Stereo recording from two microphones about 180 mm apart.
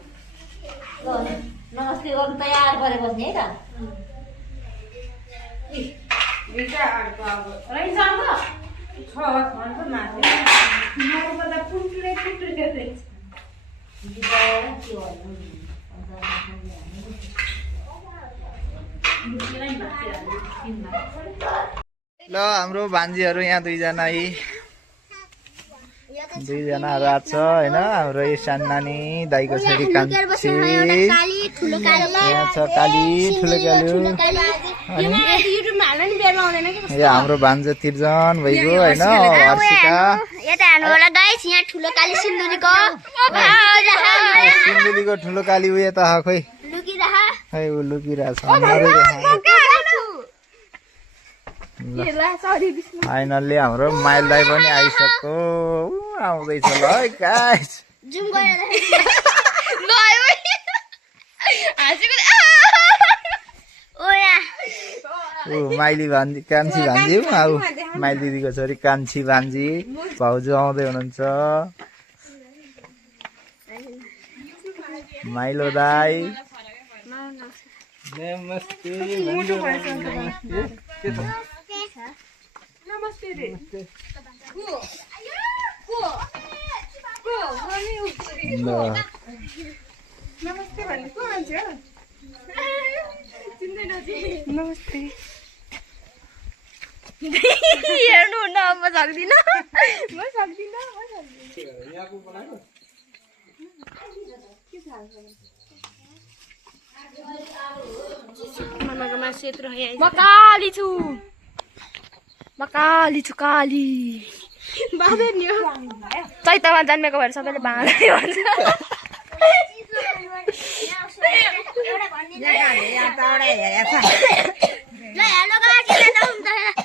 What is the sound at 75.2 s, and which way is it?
Speech, 15° left (ahead or behind).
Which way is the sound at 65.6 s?
15° left (ahead or behind).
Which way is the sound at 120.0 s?
10° left (ahead or behind).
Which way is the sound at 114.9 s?
90° left.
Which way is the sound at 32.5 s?
10° left (ahead or behind).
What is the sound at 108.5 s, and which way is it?
Music, 20° left (ahead or behind).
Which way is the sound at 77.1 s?
30° left (ahead or behind).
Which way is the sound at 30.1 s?
50° right (ahead or behind).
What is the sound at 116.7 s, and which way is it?
A woman's voice, centre (ahead or behind).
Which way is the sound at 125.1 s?
70° left (ahead or behind).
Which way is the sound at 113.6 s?
20° left (ahead or behind).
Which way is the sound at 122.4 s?
50° right (ahead or behind).